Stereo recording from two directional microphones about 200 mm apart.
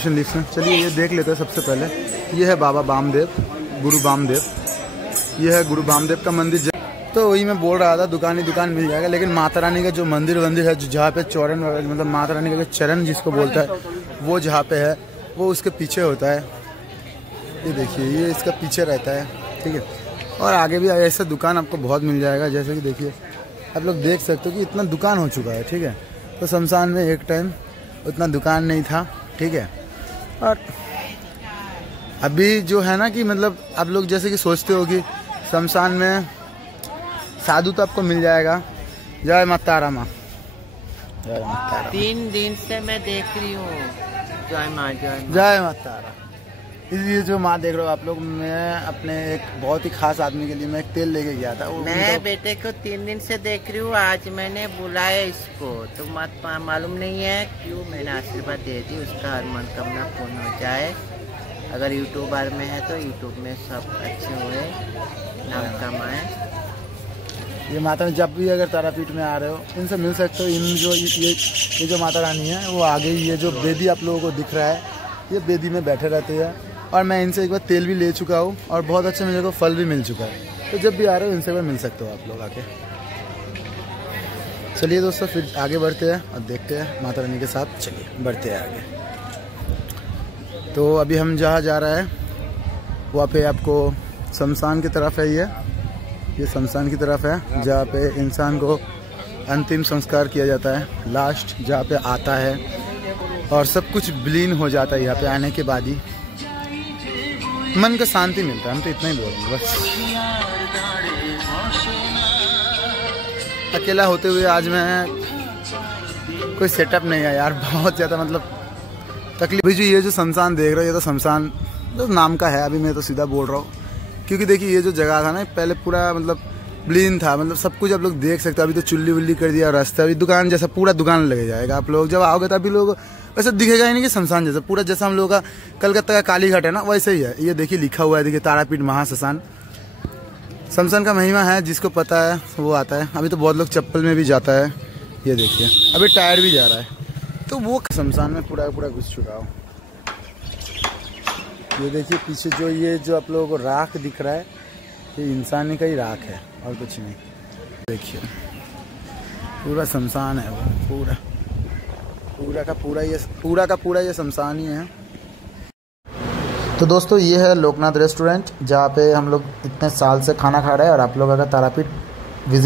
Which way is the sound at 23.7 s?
20° right (ahead or behind).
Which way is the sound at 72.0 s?
10° right (ahead or behind).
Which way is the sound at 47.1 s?
5° right (ahead or behind).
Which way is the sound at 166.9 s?
15° right (ahead or behind).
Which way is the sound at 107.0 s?
55° left (ahead or behind).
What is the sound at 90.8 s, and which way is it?
A man's voice, centre (ahead or behind).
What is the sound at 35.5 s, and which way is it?
Speech, 10° left (ahead or behind).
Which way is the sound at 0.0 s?
5° left (ahead or behind).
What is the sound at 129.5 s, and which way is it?
A man's voice, 5° left (ahead or behind).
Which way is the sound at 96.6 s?
15° left (ahead or behind).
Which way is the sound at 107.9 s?
Centre (ahead or behind).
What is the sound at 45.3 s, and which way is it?
Speech, 5° right (ahead or behind).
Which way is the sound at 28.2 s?
Centre (ahead or behind).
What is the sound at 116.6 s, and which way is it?
A man's voice, centre (ahead or behind).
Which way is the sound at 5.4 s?
5° right (ahead or behind).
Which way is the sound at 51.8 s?
15° left (ahead or behind).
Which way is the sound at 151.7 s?
40° right (ahead or behind).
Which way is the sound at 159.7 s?
5° left (ahead or behind).